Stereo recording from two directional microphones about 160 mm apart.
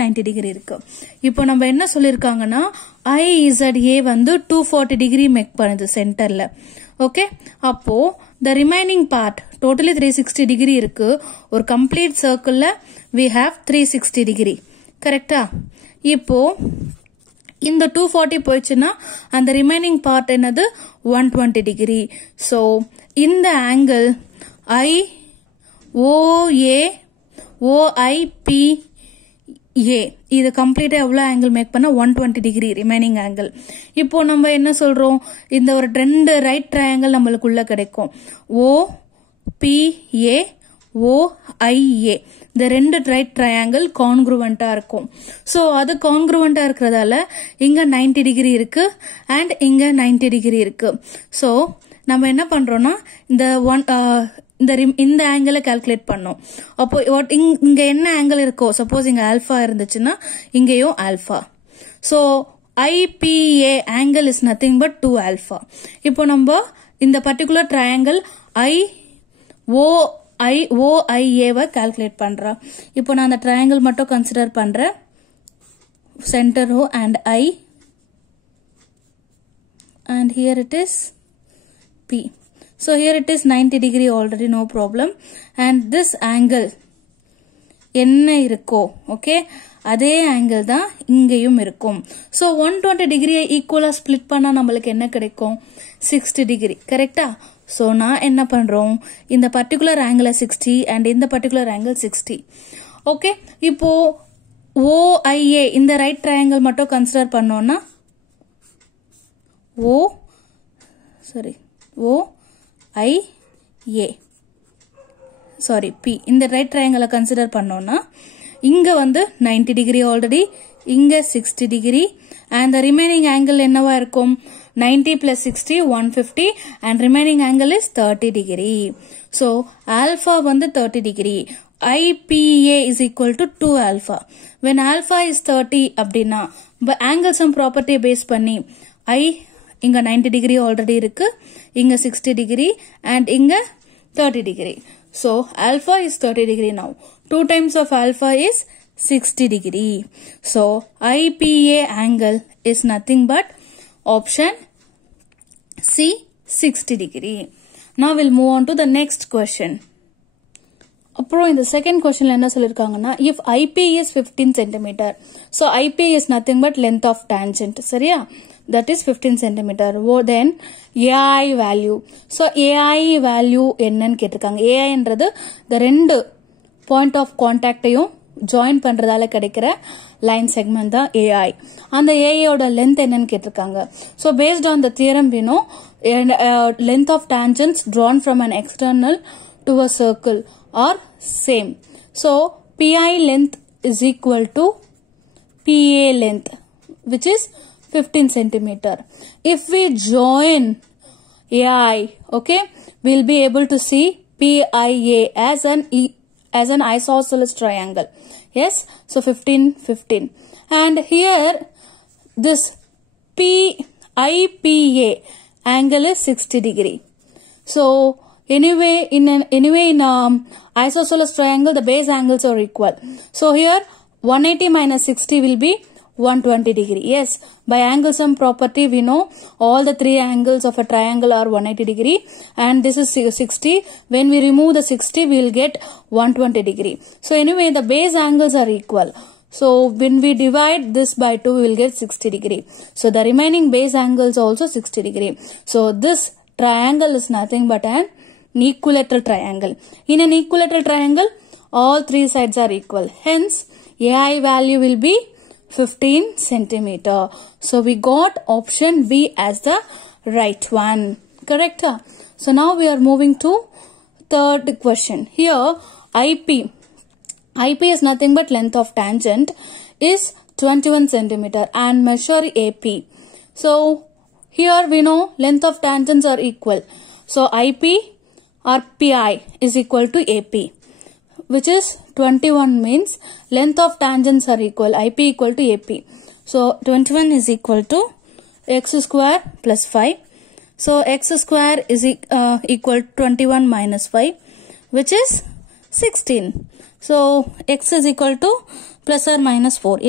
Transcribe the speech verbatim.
Ninety degree இருக்கு. இப்போ நம்ம என்ன சொல்லியிருக்காங்கன்னா ஐ இசட் ஏ வந்து டூ ஃபார்ட்டி டிகிரி மேக் பண்ணுது சென்டர்ல. ஓகே, அப்போ the remaining part totally three sixty degree இருக்கு. ஒரு complete சர்க்கிள்ல we have three sixty degree. கரெக்டா? இப்போ இந்த டூ ஃபார்ட்டி போயிடுச்சுன்னா அந்த ரிமைனிங் பார்ட் என்னது ஒன் டுவெண்ட்டி டிகிரி. ஸோ இந்த ஆங்கிள் ஐ ஓஏ ஓஐபிஏ இது கம்ப்ளீட்டா எவ்வளவு ஆங்கிள் மேக் பண்ண one twenty degree remaining angle. இப்போ நம்ம என்ன சொல்றோம், இந்த ஒரு ரெண்டு ரைட் ட்ரையாங்கிள் நம்மளுக்குள்ள கிடைக்கும். ஓபிஏ ஓஐஏ இந்த ரெண்டு ரைட் ட்ரையாங்கிள் கான்க்ருவெண்டா இருக்கும். சோ அது கான்க்ருவெண்டா இருக்கிறதால இங்க நைன்டி டிகிரி இருக்கு அண்ட் இங்க நைன்டி டிகிரி இருக்கு. சோ நம்ம என்ன பண்றோம்னா இந்த ஒன் இந்த இந்த ஆங்கிளை கால்குலேட் பண்ணோம். அப்போ இங்க என்ன ஆங்கிள் இருக்கோ, சப்போஸ் இங்க ஆல்பா இருந்துச்சுன்னா இங்கேயும் alpha. So IPA angle is nothing but two alpha. இப்போ நம்ம இந்த பர்டிகுலர் ட்ரையாங்கிள் ஐ ஓ ஐ ஓஐஏவை கால்குலேட் பண்றேன். இப்போ நான் அந்த ட்ரையாங்கிள் மட்டும் கன்சிடர் பண்றேன். Centre O and I and here it is B. So here it is ninety degree already, no problem. And this angle என்ன இருக்கோ, okay, அதே angle தான் இங்கேயும் இருக்கும். So one twenty degree ஈக்குவலா ஸ்பிளிட் பண்ணா நம்மளுக்கு என்ன கிடைக்கும், sixty degree. கரெக்டா? So நான் என்ன பண்றோம், இந்த பர்டிகுலர் angle sixty and இந்த பர்டிகுலர் angle sixty. Okay, இப்போ O I A இந்த ரைட் ட்ரையாங்கிள் மட்டும் கன்சிடர் பண்ணோம்னா O sorry O I A sorry P இந்த ரைட் ட்ரையாங்கிளை கன்சிடர் பண்ணோம்னா இங்க வந்து ninety டிகிரி ஆல்ரெடி, இங்க sixty degree and the remaining angle என்னவா இருக்கும், ninety plus sixty one fifty and remaining angle is thirty degree. So alpha வந்து thirty degree. I P A is equal to two alpha. When alpha is thirty அப்படின்னா angles and property base பண்ணி I இங்க ninety degree already இருக்கு, இங்க sixty degree and இங்க thirty degree. So alpha is thirty degree now. two times of alpha is sixty degree. So I P A angle is nothing but option C, sixty degree. Now we'll move on to the next question. அப்புறம் இந்த second क्वेश्चनல என்ன சொல்லிருக்காங்கன்னா if I P is fifteen centimeters, so I P is nothing but length of tangent, சரியா? That is fifteen centimeters. Oh, then A I value. So A I value என்னன்னு கேட்டிருக்காங்க. A I என்றது the ரெண்டு point of contact ஐயும் join பண்றதால கிடைக்கிற line segment தான் A I. அந்த A I ஓட length என்னன்னு கேட்டிருக்காங்க. So based on the theorem we know uh, length of tangents drawn from an external to a circle are same. So P I length is equal to P A length, which is fifteen centimeters. If we join A I, okay, we'll be able to see P I A as an e as an isosceles triangle. Yes, so fifteen, fifteen. And here this P I P A angle is sixty degree. So anyway in an anyway in um isosceles triangle the base angles are equal. So here one eighty minus sixty will be one twenty degree. Yes, by angle sum property we know all the three angles of a triangle are one eighty degree and this is sixty. When we remove the sixty we will get one twenty degree. So anyway the base angles are equal. So when we divide this by two we will get sixty degree. So the remaining base angles also sixty degree. So this triangle is nothing but an equilateral triangle. In an equilateral triangle all three sides are equal. Hence A I value will be fifteen centimeters. So we got option B as the right one. Correct? So now we are moving to third question. Here I P. I P is nothing but length of tangent is twenty-one centimeters and measure A P. So here we know length of tangents are equal. So I P or P I is equal to A P, which is twenty-one means length of tangents are equal. I P equal to A P. So twenty-one is equal to x square plus five. So x square is uh, equal to twenty-one minus five, which is sixteen. So x is equal to plus or minus four.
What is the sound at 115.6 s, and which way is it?
A woman's voice, 60° left (ahead or behind).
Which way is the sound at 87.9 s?
60° left (ahead or behind).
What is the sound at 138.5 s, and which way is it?
A woman's voice, 50° left (ahead or behind).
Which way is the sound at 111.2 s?
65° left (ahead or behind).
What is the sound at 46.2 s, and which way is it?
A woman's voice, 45° left (ahead or behind).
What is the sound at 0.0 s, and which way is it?
A woman's voice, 85° left.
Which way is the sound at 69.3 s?
45° left (ahead or behind).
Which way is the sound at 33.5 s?
45° left (ahead or behind).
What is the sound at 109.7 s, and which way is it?
Speech, 60° left (ahead or behind).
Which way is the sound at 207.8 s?
35° left (ahead or behind).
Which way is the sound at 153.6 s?
40° left (ahead or behind).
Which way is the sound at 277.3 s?
35° left (ahead or behind).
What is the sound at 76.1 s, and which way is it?
Speech, 70° left (ahead or behind).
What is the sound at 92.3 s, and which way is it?
Speech, 55° left (ahead or behind).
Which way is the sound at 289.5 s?
55° left (ahead or behind).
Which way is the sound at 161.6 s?
35° left (ahead or behind).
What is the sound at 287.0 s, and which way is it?
A woman's voice, 70° left (ahead or behind).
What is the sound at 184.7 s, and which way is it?
A woman's voice, 30° left (ahead or behind).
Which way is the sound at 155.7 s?
55° left (ahead or behind).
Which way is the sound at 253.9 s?
35° left (ahead or behind).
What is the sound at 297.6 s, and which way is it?
A woman's voice, 80° left.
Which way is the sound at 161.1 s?
40° left (ahead or behind).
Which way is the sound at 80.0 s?
70° left (ahead or behind).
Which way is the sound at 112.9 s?
65° left (ahead or behind).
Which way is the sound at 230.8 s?
30° left (ahead or behind).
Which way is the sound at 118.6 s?
55° left (ahead or behind).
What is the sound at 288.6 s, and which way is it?
Speech, 35° left (ahead or behind).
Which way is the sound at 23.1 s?
55° left (ahead or behind).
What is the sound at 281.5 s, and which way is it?
Speech, 30° left (ahead or behind).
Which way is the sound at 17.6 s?
50° left (ahead or behind).